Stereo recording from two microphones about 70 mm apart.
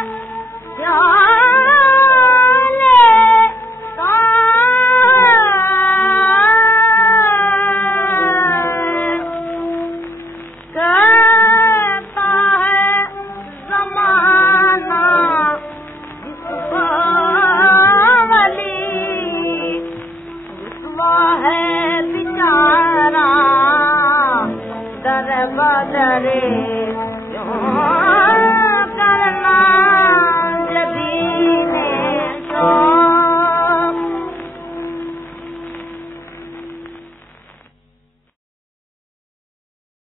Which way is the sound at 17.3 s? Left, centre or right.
Left.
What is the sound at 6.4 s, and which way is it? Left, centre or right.
Music, left.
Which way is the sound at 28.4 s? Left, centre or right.
Left.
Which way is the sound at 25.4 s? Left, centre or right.
Left.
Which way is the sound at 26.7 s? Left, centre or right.
Left.